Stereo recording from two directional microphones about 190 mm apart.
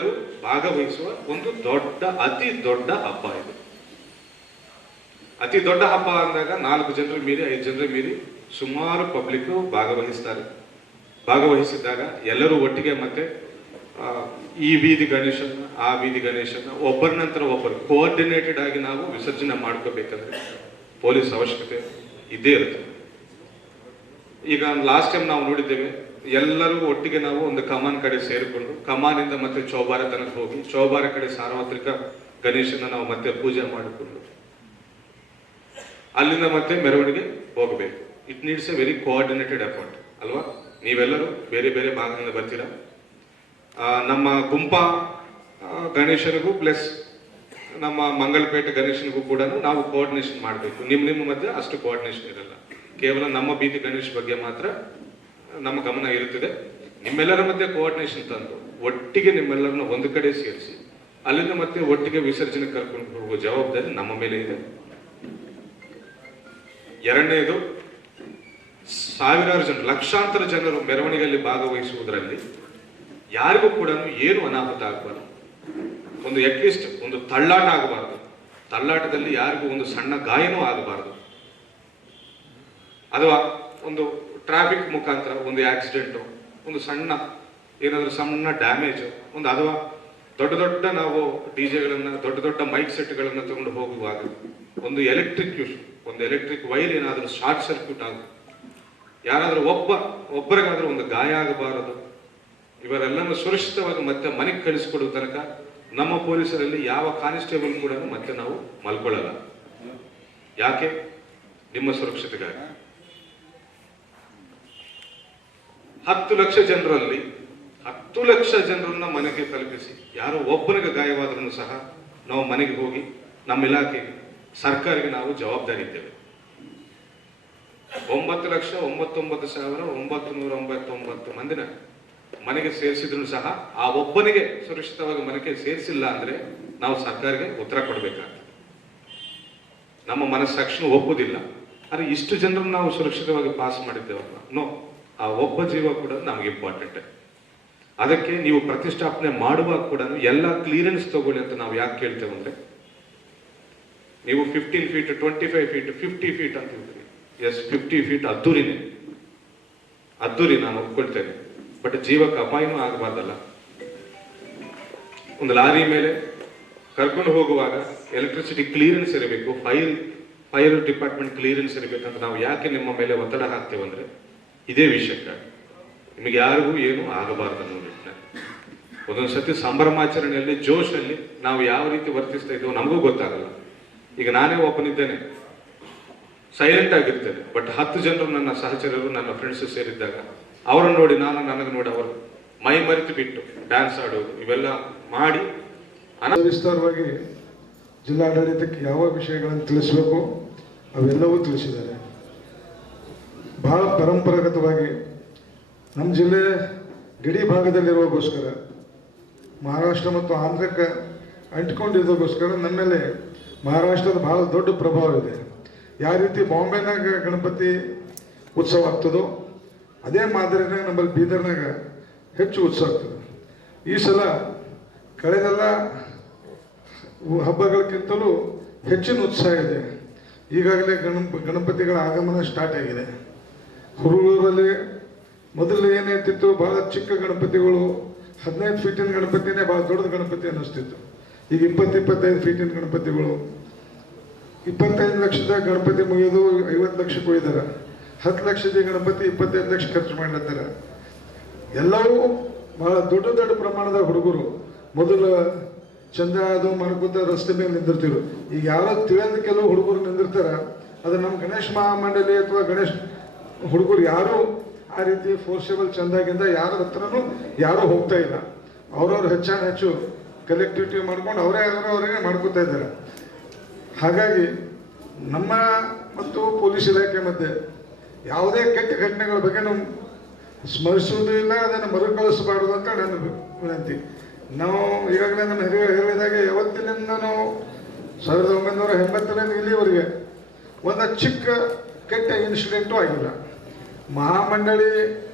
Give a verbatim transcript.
ಭಾಗವಹಿಸುವ ಒಂದು ದೊಡ್ಡ ಅತಿ ದೊಡ್ಡ ಹಬ್ಬ ಇದು. ಅತಿ ದೊಡ್ಡ ಹಬ್ಬ ಅಂದಾಗ ನಾಲ್ಕು ಜನರ ಮೀರಿ ಐದು ಜನರ ಮೀರಿ ಸುಮಾರು ಪಬ್ಲಿಕ್ ಭಾಗವಹಿಸ್ತಾರೆ. ಭಾಗವಹಿಸಿದಾಗ ಎಲ್ಲರೂ ಒಟ್ಟಿಗೆ ಮತ್ತೆ ಈ ಬೀದಿ ಗಣೇಶನ ಆ ಬೀದಿ ಗಣೇಶನ ಒಬ್ಬರ ನಂತರ ಒಬ್ಬರು ಕೋಆರ್ಡಿನೇಟೆಡ್ ಆಗಿ ನಾವು ವಿಸರ್ಜನೆ ಮಾಡ್ಕೋಬೇಕಂದ್ರೆ ಪೊಲೀಸ್ ಅವಶ್ಯಕತೆ ಇದ್ದೇ ಇರುತ್ತೆ. ಈಗ ಲಾಸ್ಟ್ ಟೈಮ್ ನಾವು ನೋಡಿದ್ದೇವೆ, ಎಲ್ಲರೂ ಒಟ್ಟಿಗೆ ನಾವು ಒಂದು ಕಮಾನ್ ಕಡೆ ಸೇರಿಕೊಂಡು ಕಮಾನಿಂದ ಮತ್ತೆ ಚೌಬಾರ ತನಕ ಹೋಗಿ ಚೌಬಾರ ಕಡೆ ಸಾರ್ವತ್ರಿಕ ಗಣೇಶನ ನಾವು ಮತ್ತೆ ಪೂಜೆ ಮಾಡಿಕೊಂಡು ಅಲ್ಲಿಂದ ಮತ್ತೆ ಮೆರವಣಿಗೆ ಹೋಗಬೇಕು. It needs A very coordinated effort ಅಲ್ವಾ? ನೀವೆಲ್ಲರೂ ಬೇರೆ ಬೇರೆ ಭಾಗದಿಂದ ಬರ್ತೀರಾ. ನಮ್ಮ ಗುಂಪಾ ಗಣೇಶನಿಗೂ ಪ್ಲಸ್ ನಮ್ಮ ಮಂಗಳಪೇಟೆ ಗಣೇಶನಿಗೂ ಕೂಡ ನಾವು ಕೋಆರ್ಡಿನೇಷನ್ ಮಾಡಬೇಕು. ನಿಮ್ಮ ನಿಮ್ಮ ಮಧ್ಯೆ ಅಷ್ಟು ಕೋಆರ್ಡಿನೇಷನ್ ಇರಲ್ಲ. ಕೇವಲ ನಮ್ಮ ಬೀದಿ ಗಣೇಶ್ ಬಗ್ಗೆ ಮಾತ್ರ ನಮ್ಮ ಗಮನ ಇರುತ್ತದೆ. ನಿಮ್ಮೆಲ್ಲರ ಮಧ್ಯೆ ಕೋಆರ್ಡಿನೇಷನ್ ತಂದು ಒಟ್ಟಿಗೆ ನಿಮ್ಮೆಲ್ಲರನ್ನ ಒಂದು ಕಡೆ ಸೇರಿಸಿ ಅಲ್ಲಿಂದ ಮತ್ತೆ ಒಟ್ಟಿಗೆ ವಿಸರ್ಜನೆ ಕರ್ಕೊಂಡು ಹೋಗುವ ಜವಾಬ್ದಾರಿ ನಮ್ಮ ಮೇಲೆ ಇದೆ. ಎರಡನೇದು, ಸಾವಿರಾರು ಜನ ಲಕ್ಷಾಂತರ ಜನರು ಮೆರವಣಿಗೆಯಲ್ಲಿ ಭಾಗವಹಿಸುವುದರಲ್ಲಿ ಯಾರಿಗೂ ಕೂಡ ಏನು ಅನಾಹುತ ಆಗಬಾರ್ದು. ಒಂದು ಅಟ್ಲೀಸ್ಟ್ ಒಂದು ತಳ್ಳಾಟ ಆಗಬಾರ್ದು. ತಳ್ಳಾಟದಲ್ಲಿ ಯಾರಿಗೂ ಒಂದು ಸಣ್ಣ ಗಾಯನೂ ಆಗಬಾರ್ದು. ಅಥವಾ ಒಂದು ಟ್ರಾಫಿಕ್ ಮುಖಾಂತರ ಒಂದು ಆಕ್ಸಿಡೆಂಟು, ಒಂದು ಸಣ್ಣ ಏನಾದರೂ ಸಣ್ಣ ಡ್ಯಾಮೇಜು, ಒಂದು ಅಥವಾ ದೊಡ್ಡ ದೊಡ್ಡ ನಾವು ಡಿ ಜೆಗಳನ್ನು ದೊಡ್ಡ ದೊಡ್ಡ ಮೈಕ್ ಸೆಟ್ಗಳನ್ನು ತಗೊಂಡು ಹೋಗುವಾಗ ಒಂದು ಎಲೆಕ್ಟ್ರಿಕ್ಯೂಷನ್ ಒಂದು ಎಲೆಕ್ಟ್ರಿಕ್ ವೈರ್ ಏನಾದರೂ ಶಾರ್ಟ್ ಸರ್ಕ್ಯೂಟ್ ಆಗ ಯಾರಾದರೂ ಒಬ್ಬ ಒಬ್ಬರಿಗಾದರೂ ಒಂದು ಗಾಯ ಆಗಬಾರದು. ಇವರೆಲ್ಲನೂ ಸುರಕ್ಷಿತವಾಗಿ ಮತ್ತೆ ಮನೆಗೆ ಕಳಿಸಿಕೊಡುವ ತನಕ ನಮ್ಮ ಪೊಲೀಸರಲ್ಲಿ ಯಾವ ಕಾನ್ಸ್ಟೇಬಲ್ ಕೂಡ ಮತ್ತೆ ನಾವು ಮಲ್ಕೊಳ್ಳಲ್ಲ. ಯಾಕೆ? ನಿಮ್ಮ ಸುರಕ್ಷತೆಗಾಗಿ. ಹತ್ತು ಲಕ್ಷ ಜನರಲ್ಲಿ ಹತ್ತು ಲಕ್ಷ ಜನರನ್ನ ಮನೆಗೆ ತಲುಪಿಸಿ ಯಾರೋ ಒಬ್ಬನಿಗೆ ಗಾಯವಾದ್ರೂ ಸಹ ನಾವು ಮನೆಗೆ ಹೋಗಿ ನಮ್ಮ ಇಲಾಖೆಗೆ ಸರ್ಕಾರಕ್ಕೆ ನಾವು ಜವಾಬ್ದಾರಿ ಇದ್ದೇವೆ. ಒಂಬತ್ತು ಲಕ್ಷ ಒಂಬತ್ತೊಂಬತ್ತು ಸಾವಿರ ಒಂಬತ್ತು ನೂರ ಒಂಬತ್ತೊಂಬತ್ತು ಮಂದಿನ ಮನೆಗೆ ಸೇರಿಸಿದ್ರು ಸಹ ಆ ಒಬ್ಬನಿಗೆ ಸುರಕ್ಷಿತವಾಗಿ ಮನೆಗೆ ಸೇರಿಸಿಲ್ಲ ಅಂದ್ರೆ ನಾವು ಸರ್ಕಾರಕ್ಕೆ ಉತ್ತರ ಕೊಡಬೇಕಾಗ್ತದೆ. ನಮ್ಮ ಮನಸ್ಸಾಕ್ಷಿನೂ ಒಪ್ಪುದಿಲ್ಲ. ಆದ್ರೆ ಇಷ್ಟು ಜನರನ್ನು ನಾವು ಸುರಕ್ಷಿತವಾಗಿ ಪಾಸ್ ಮಾಡಿದ್ದೇವಲ್ಲ, ನೋ, ಆ ಒಬ್ಬ ಜೀವ ಕೂಡ ನಮಗೆ ಇಂಪಾರ್ಟೆಂಟ್. ಅದಕ್ಕೆ ನೀವು ಪ್ರತಿಷ್ಠಾಪನೆ ಮಾಡುವಾಗ ಕೂಡ ಎಲ್ಲ ಕ್ಲಿಯರೆನ್ಸ್ ತಗೊಳ್ಳಿ ಅಂತ ನಾವು ಯಾಕೆ ಕೇಳ್ತೇವೆ ಅಂದ್ರೆ, ನೀವು fifteen feet twenty five feet fifty feet ಅಂತ ಹೇಳ್ತೀರಿ. ಎಸ್, ಫಿಫ್ಟಿ ಫೀಟ್ ಅದ್ದೂರಿನೇ ಅದ್ದೂರಿ, ನಾನು ಒಪ್ಕೊಳ್ತೇನೆ. ಬಟ್ ಜೀವಕ್ಕೆ ಅಪಾಯನೂ ಆಗಬಾರ್ದಲ್ಲ. ಒಂದು ಲಾರಿ ಮೇಲೆ ಕರ್ಕೊಂಡು ಹೋಗುವಾಗ ಎಲೆಕ್ಟ್ರಿಸಿಟಿ ಕ್ಲಿಯರೆನ್ಸ್ ಇರಬೇಕು, ಫೈರ್ ಫೈರ್ ಡಿಪಾರ್ಟ್ಮೆಂಟ್ ಕ್ಲಿಯರೆನ್ಸ್ ಇರಬೇಕಂತ ನಾವು ಯಾಕೆ ನಿಮ್ಮ ಮೇಲೆ ಒತ್ತಡ ಹಾಕ್ತೇವೆ ಅಂದ್ರೆ ಇದೇ ವಿಷಯಕ್ಕಾಗಿ. ನಿಮಗೆ ಯಾರಿಗೂ ಏನು ಆಗಬಾರ್ದು ಅನ್ನೋ ನಿಟ್ಟಿನಲ್ಲಿ ಒಂದೊಂದ್ಸತಿ ಸಂಭ್ರಮಾಚರಣೆಯಲ್ಲಿ ಜೋಶಲ್ಲಿ ನಾವು ಯಾವ ರೀತಿ ವರ್ತಿಸ್ತಾ ಇದ್ದೇವೆ ನಮಗೂ ಗೊತ್ತಾಗಲ್ಲ. ಈಗ ನಾನೇ ಒಬ್ಬನಿದ್ದೇನೆ, ಸೈಲೆಂಟ್ ಆಗಿರ್ತೇನೆ. ಬಟ್ ಹತ್ತು ಜನರು ನನ್ನ ಸಹಚರರು ನನ್ನ ಫ್ರೆಂಡ್ಸ್ ಸೇರಿದ್ದಾಗ ಅವರನ್ನು ನೋಡಿ ನಾನು ನನಗೆ ನೋಡಿ ಅವರು ಮೈ ಮರೆತು ಬಿಟ್ಟು ಡ್ಯಾನ್ಸ್ ಆಡೋದು ಇವೆಲ್ಲ ಮಾಡಿ ವಿಸ್ತಾರವಾಗಿ ಜಿಲ್ಲಾಡಳಿತಕ್ಕೆ ಯಾವ ವಿಷಯಗಳನ್ನು ತಿಳಿಸಬೇಕು ಅವೆಲ್ಲವೂ ತಿಳಿಸಿದ್ದಾರೆ. ಬಹಳ ಪರಂಪರಾಗತವಾಗಿ ನಮ್ಮ ಜಿಲ್ಲೆ ಗಡಿ ಭಾಗದಲ್ಲಿರುವಗೋಸ್ಕರ ಮಹಾರಾಷ್ಟ್ರ ಮತ್ತು ಆಂಧ್ರಕ್ಕೆ ಅಂಟಿಕೊಂಡಿರೋಗೋಸ್ಕರ ನಮ್ಮ ಮೇಲೆ ಮಹಾರಾಷ್ಟ್ರದ ಬಹಳ ದೊಡ್ಡ ಪ್ರಭಾವ ಇದೆ. ಯಾವ ರೀತಿ ಬಾಂಬೆನಾಗ ಗಣಪತಿ ಉತ್ಸವ ಆಗ್ತದೋ ಅದೇ ಮಾದರಿನಾಗ ನಮ್ಮಲ್ಲಿ ಬೀದರ್ನಾಗ ಹೆಚ್ಚು ಉತ್ಸವ ಆಗ್ತದೆ. ಈ ಸಲ ಕಳೆದೆಲ್ಲ ಹಬ್ಬಗಳಕ್ಕಿಂತಲೂ ಹೆಚ್ಚಿನ ಉತ್ಸಾಹ ಇದೆ. ಈಗಾಗಲೇ ಗಣಪ ಗಣಪತಿಗಳ ಆಗಮನ ಸ್ಟಾರ್ಟ್ ಆಗಿದೆ. ಹುರುಳೂರಲ್ಲಿ ಮೊದಲು ಏನಾಯ್ತಿತ್ತು, ಭಾಳ ಚಿಕ್ಕ ಗಣಪತಿಗಳು ಹದಿನೈದು ಫೀಟಿನ ಗಣಪತಿನೇ ಭಾಳ ದೊಡ್ಡದ ಗಣಪತಿ ಅನ್ನಿಸ್ತಿತ್ತು. ಈಗ ಇಪ್ಪತ್ತು ಇಪ್ಪತ್ತೈದು ಫೀಟಿನ ಗಣಪತಿಗಳು, ಇಪ್ಪತ್ತೈದು ಲಕ್ಷದ ಗಣಪತಿ ಮುಗಿಯೋದು ಐವತ್ತು ಲಕ್ಷಕ್ಕೆ ಹೋಗಿದ್ದಾರೆ. ಹತ್ತು ಲಕ್ಷದ ಗಣಪತಿ ಇಪ್ಪತ್ತೈದು ಲಕ್ಷ ಖರ್ಚು ಮಾಡ್ಲತ್ತಾರೆ. ಎಲ್ಲವೂ ಭಾಳ ದೊಡ್ಡ ದೊಡ್ಡ ಪ್ರಮಾಣದ ಹುಡುಗರು ಮೊದಲು ಚಂದ ಅದು ಮಾಡ್ಕೊತ ರಸ್ತೆ ಮೇಲೆ ನಿಂದಿರ್ತಿರು. ಈಗ ಯಾರೋ ತಿಳಿದ ಕೆಲವು ಹುಡುಗರು ನಿಂದಿರ್ತಾರೆ. ಅದು ನಮ್ಮ ಗಣೇಶ ಮಹಾಮಂಡಳಿ ಅಥವಾ ಗಣೇಶ್ ಹುಡುಗರು ಯಾರು ಆ ರೀತಿ ಫೋರ್ಸೇಬಲ್ ಚಂದಾಗಿಂದ ಯಾರ ಹತ್ರನೂ ಯಾರೂ ಹೋಗ್ತಾ ಇಲ್ಲ. ಅವ್ರವ್ರು ಹೆಚ್ಚಾನ ಹೆಚ್ಚು ಕಲೆಕ್ಟಿವಿಟಿ ಮಾಡ್ಕೊಂಡು ಅವರೇ ಅವರವರೇ ಮಾಡ್ಕೋತಾ ಇದ್ದಾರೆ. ಹಾಗಾಗಿ ನಮ್ಮ ಮತ್ತು ಪೊಲೀಸ್ ಇಲಾಖೆ ಮಧ್ಯೆ ಯಾವುದೇ ಕೆಟ್ಟ ಘಟನೆಗಳ ಬಗ್ಗೆ ನಾವು ಸ್ಮರಿಸುವುದೂ ಇಲ್ಲ, ಅದನ್ನು ಮರುಕಳಿಸಬಾರ್ದು ಅಂತ ನನ್ನ ವಿನಂತಿ. ನಾವು ಈಗಾಗಲೇ ನನ್ನ ಹಿರಿಯ ಹೇಳಿದಾಗೆ ಯಾವತ್ತಿನಿಂದ ನಾವು ಸಾವಿರದ ಒಂಬೈನೂರ ಎಂಬತ್ತರಿಂದ ಇಲ್ಲಿವರೆಗೆ ಒಂದು ಚಿಕ್ಕ ಕೆಟ್ಟ ಇನ್ಸಿಡೆಂಟು ಆಗಿಲ್ಲ. ಮಹಾಮಂಡಳಿ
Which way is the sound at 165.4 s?
Centre (ahead or behind).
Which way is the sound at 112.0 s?
Centre (ahead or behind).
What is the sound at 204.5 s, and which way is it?
A man's voice, 5° left (ahead or behind).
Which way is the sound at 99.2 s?
Centre (ahead or behind).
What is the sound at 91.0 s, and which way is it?
A man's voice, centre (ahead or behind).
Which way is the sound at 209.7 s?
5° left (ahead or behind).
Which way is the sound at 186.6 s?
Centre (ahead or behind).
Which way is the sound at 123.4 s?
Centre (ahead or behind).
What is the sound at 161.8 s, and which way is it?
A man's voice, centre (ahead or behind).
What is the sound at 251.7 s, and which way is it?
A man's voice, 5° left (ahead or behind).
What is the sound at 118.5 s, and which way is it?
A man's voice, centre (ahead or behind).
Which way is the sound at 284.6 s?
5° left (ahead or behind).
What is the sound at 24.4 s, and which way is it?
A man's voice, centre (ahead or behind).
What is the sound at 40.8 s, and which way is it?
A man's voice, centre (ahead or behind).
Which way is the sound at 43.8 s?
Centre (ahead or behind).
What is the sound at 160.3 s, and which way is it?
A man's voice, centre (ahead or behind).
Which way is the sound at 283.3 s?
20° left (ahead or behind).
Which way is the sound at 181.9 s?
Centre (ahead or behind).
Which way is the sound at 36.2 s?
Centre (ahead or behind).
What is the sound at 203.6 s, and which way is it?
A man's voice, 5° left (ahead or behind).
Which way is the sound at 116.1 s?
Centre (ahead or behind).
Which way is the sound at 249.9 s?
5° left (ahead or behind).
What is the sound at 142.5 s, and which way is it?
A man's voice, centre (ahead or behind).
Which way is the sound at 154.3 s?
Centre (ahead or behind).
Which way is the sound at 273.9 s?
5° left (ahead or behind).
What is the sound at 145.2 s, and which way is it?
A man's voice, centre (ahead or behind).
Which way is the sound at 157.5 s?
Centre (ahead or behind).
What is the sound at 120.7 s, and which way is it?
A man's voice, 35° right (ahead or behind).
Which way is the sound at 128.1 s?
Centre (ahead or behind).